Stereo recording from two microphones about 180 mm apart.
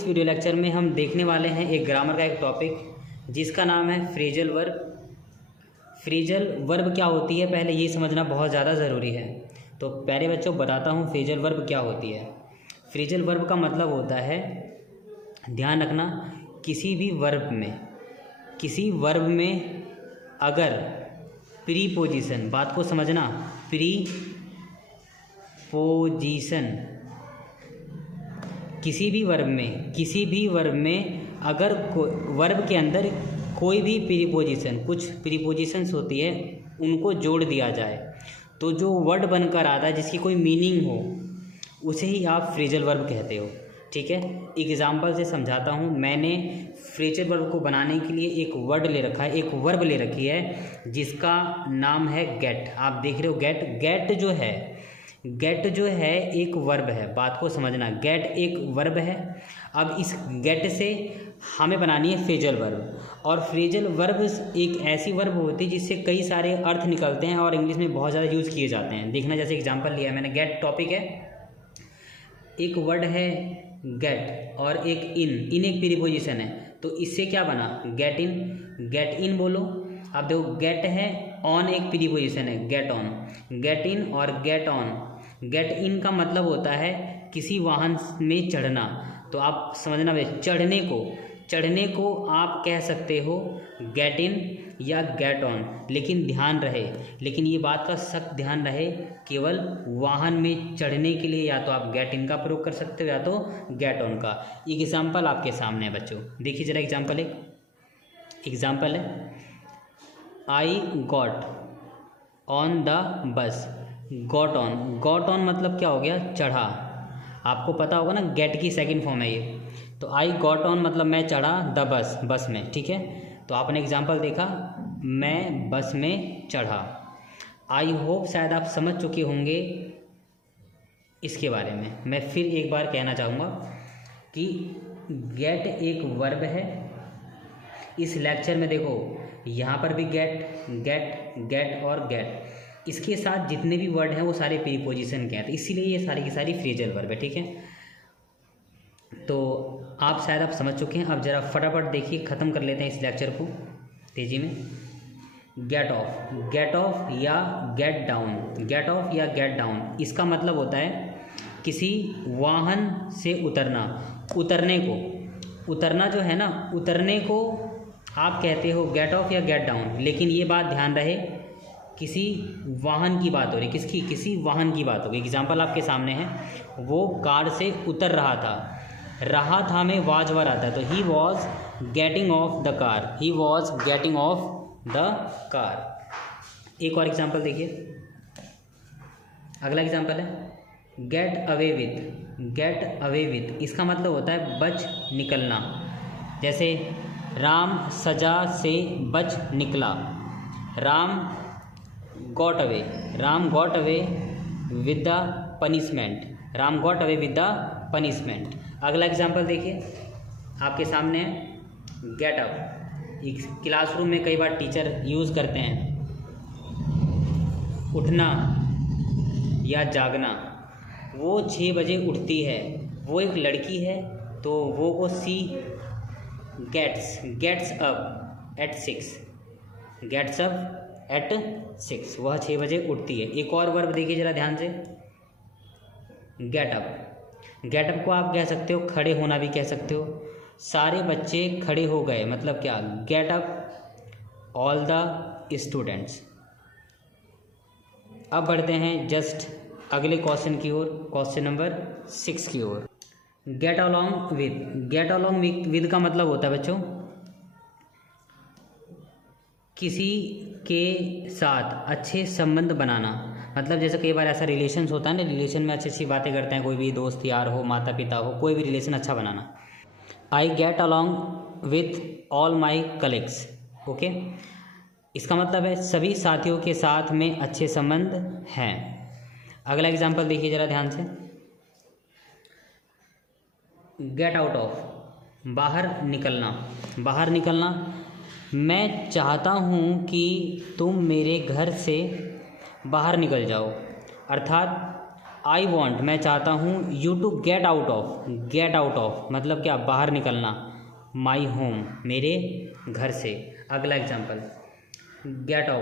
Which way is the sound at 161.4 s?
50° left (ahead or behind).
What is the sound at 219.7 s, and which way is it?
A man's voice, 45° left (ahead or behind).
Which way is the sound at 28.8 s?
40° left (ahead or behind).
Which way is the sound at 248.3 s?
35° left (ahead or behind).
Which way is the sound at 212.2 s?
55° left (ahead or behind).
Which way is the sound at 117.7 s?
40° left (ahead or behind).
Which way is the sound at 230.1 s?
40° left (ahead or behind).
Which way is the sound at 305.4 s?
55° left (ahead or behind).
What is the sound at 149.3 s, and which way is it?
Speech, 55° left (ahead or behind).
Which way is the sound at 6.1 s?
45° left (ahead or behind).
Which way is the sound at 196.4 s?
45° left (ahead or behind).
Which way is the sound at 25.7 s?
45° left (ahead or behind).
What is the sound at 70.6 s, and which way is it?
A man's voice, 50° left (ahead or behind).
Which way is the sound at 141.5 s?
55° left (ahead or behind).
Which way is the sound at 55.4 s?
50° left (ahead or behind).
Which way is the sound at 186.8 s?
45° left (ahead or behind).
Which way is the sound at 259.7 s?
50° left (ahead or behind).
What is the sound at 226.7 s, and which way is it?
A man's voice, 40° left (ahead or behind).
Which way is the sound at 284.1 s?
60° left (ahead or behind).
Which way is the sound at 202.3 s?
30° left (ahead or behind).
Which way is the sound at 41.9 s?
45° left (ahead or behind).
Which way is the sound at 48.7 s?
35° left (ahead or behind).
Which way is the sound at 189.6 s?
55° left (ahead or behind).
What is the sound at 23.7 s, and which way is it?
Speech, 45° left (ahead or behind).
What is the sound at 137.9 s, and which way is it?
Speech, 55° left (ahead or behind).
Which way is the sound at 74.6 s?
55° left (ahead or behind).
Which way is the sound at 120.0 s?
30° left (ahead or behind).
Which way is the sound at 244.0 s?
35° left (ahead or behind).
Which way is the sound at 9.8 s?
35° left (ahead or behind).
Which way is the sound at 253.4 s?
60° left (ahead or behind).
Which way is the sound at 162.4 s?
50° left (ahead or behind).